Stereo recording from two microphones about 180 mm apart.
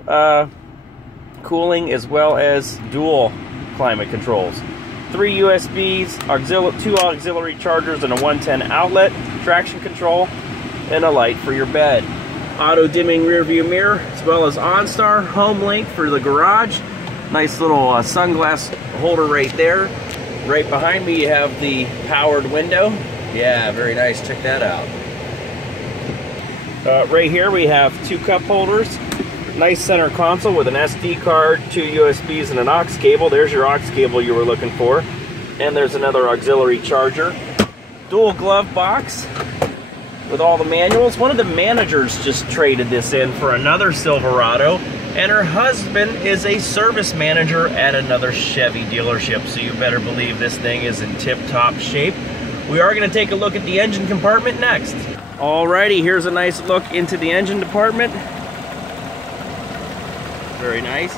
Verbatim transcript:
uh, cooling as well as dual climate controls. Three U S Bs, auxil two auxiliary chargers, and a one ten outlet, traction control, and a light for your bed. Auto dimming rear view mirror, as well as OnStar home link for the garage. Nice little uh, sunglass holder right there. Right behind me you have the powered window. Yeah, very nice. Check that out. Uh, right here we have two cup holders. Nice center console with an S D card, two U S Bs, and an aux cable. There's your aux cable you were looking for. And there's another auxiliary charger. Dual glove box with all the manuals. One of the managers just traded this in for another Silverado, and her husband is a service manager at another Chevy dealership, so you better believe this thing is in tip-top shape. We are going to take a look at the engine compartment next. Alrighty, here's a nice look into the engine department. Very nice.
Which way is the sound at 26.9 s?
45° right (ahead or behind).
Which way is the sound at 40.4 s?
15° right (ahead or behind).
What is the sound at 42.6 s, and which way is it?
Speech, 15° right (ahead or behind).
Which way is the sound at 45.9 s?
Centre (ahead or behind).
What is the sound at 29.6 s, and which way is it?
Speech, 45° right (ahead or behind).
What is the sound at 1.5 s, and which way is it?
Speech, 15° right (ahead or behind).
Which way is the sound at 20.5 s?
20° left (ahead or behind).